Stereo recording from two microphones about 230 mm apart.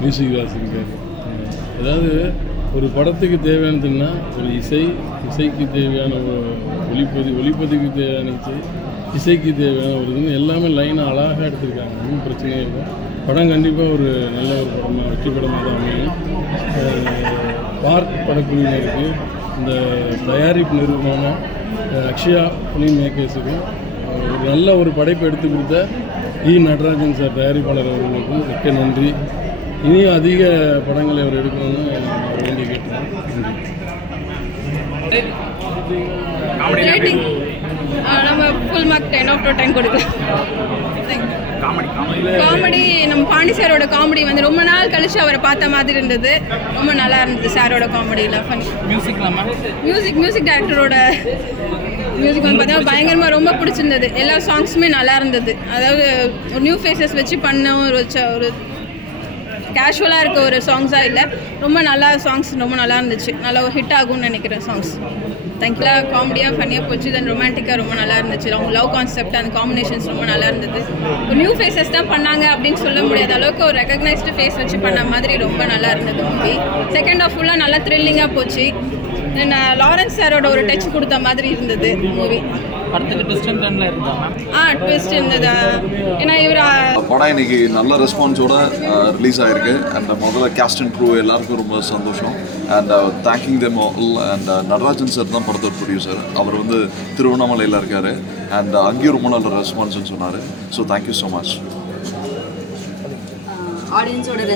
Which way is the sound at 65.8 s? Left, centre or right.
Left.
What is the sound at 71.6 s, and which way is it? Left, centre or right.
A man's voice, left.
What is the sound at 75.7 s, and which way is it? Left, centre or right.
A man's voice, left.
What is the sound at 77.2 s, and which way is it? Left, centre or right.
A woman's voice, left.